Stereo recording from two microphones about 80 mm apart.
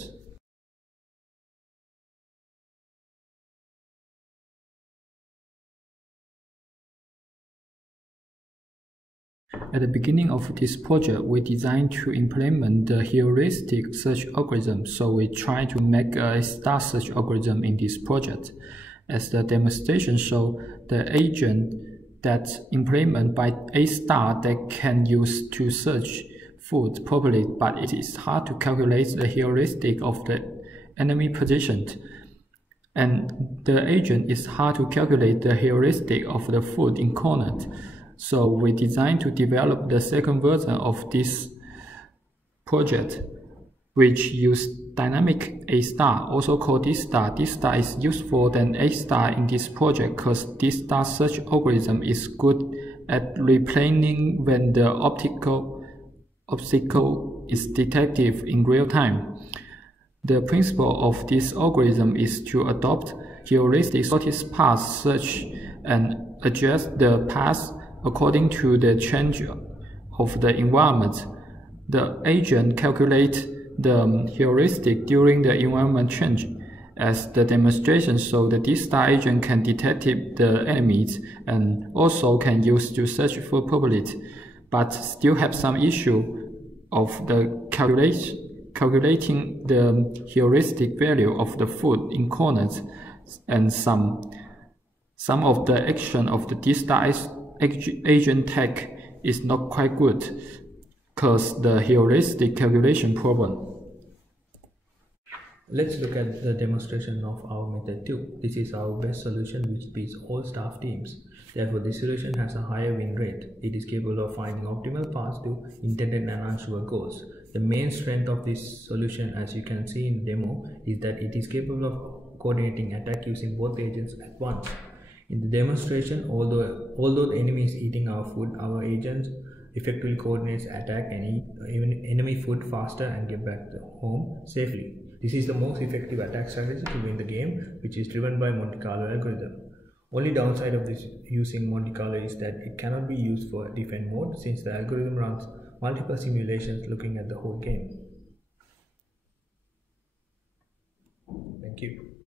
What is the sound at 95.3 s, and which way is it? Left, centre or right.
Speech, right.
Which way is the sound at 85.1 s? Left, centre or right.
Right.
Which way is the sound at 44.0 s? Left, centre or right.
Right.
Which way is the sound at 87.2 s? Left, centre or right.
Right.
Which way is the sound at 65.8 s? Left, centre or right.
Right.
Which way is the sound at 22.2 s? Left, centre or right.
Centre.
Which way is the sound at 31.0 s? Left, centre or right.
Centre.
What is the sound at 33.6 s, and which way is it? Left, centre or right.
Speech, right.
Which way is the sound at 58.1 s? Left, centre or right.
Right.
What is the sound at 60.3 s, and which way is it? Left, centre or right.
Speech, right.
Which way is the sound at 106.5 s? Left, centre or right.
Right.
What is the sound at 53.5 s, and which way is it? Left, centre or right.
Speech, centre.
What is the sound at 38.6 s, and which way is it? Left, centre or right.
Speech, right.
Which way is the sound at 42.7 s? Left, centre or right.
Right.